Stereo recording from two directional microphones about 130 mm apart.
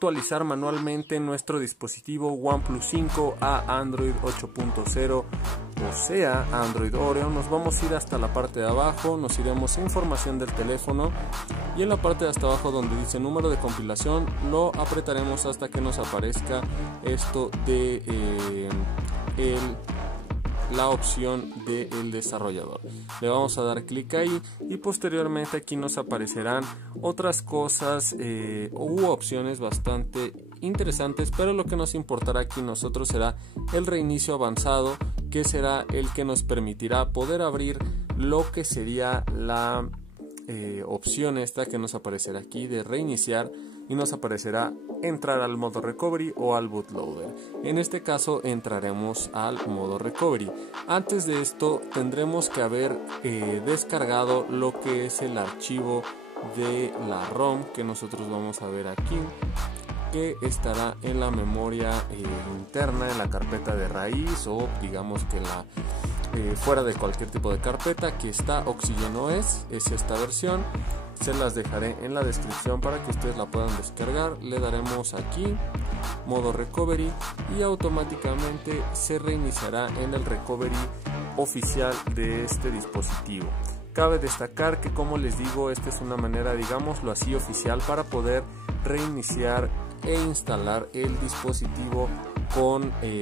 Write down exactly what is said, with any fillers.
actualizar manualmente nuestro dispositivo OnePlus cinco a Android ocho punto cero, o sea Android Oreo. Nos vamos a ir hasta la parte de abajo, nos iremos a información del teléfono y en la parte de hasta abajo donde dice número de compilación lo apretaremos hasta que nos aparezca esto de eh, el la opción del desarrollador. Le vamos a dar clic ahí y posteriormente aquí nos aparecerán otras cosas eh, u opciones bastante interesantes, pero lo que nos importará aquí nosotros será el reinicio avanzado, que será el que nos permitirá poder abrir lo que sería la eh, opción esta que nos aparecerá aquí de reiniciar, y nos aparecerá entrar al modo recovery o al bootloader. En este caso entraremos al modo recovery. Antes de esto tendremos que haber eh, descargado lo que es el archivo de la ROM que nosotros vamos a ver aquí, que estará en la memoria eh, interna, en la carpeta de raíz, o digamos que la eh, fuera de cualquier tipo de carpeta. Aquí está, Oxygen es, es esta versión. Se las dejaré en la descripción para que ustedes la puedan descargar. Le daremos aquí modo recovery y automáticamente se reiniciará en el recovery oficial de este dispositivo. Cabe destacar que, como les digo, esta es una manera, digámoslo así, oficial para poder reiniciar e instalar el dispositivo con eh,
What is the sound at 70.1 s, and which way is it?
Speech, 40° right (ahead or behind).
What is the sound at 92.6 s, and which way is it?
Speech, 40° right (ahead or behind).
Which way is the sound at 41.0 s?
45° right (ahead or behind).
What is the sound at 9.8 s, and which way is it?
Speech, 20° right (ahead or behind).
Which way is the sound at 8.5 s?
40° right (ahead or behind).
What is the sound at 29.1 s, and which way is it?
Speech, 55° right (ahead or behind).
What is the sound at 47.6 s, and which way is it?
Speech, 45° right (ahead or behind).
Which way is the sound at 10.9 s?
50° right (ahead or behind).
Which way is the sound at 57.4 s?
50° right (ahead or behind).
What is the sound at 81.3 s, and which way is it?
Speech, 20° right (ahead or behind).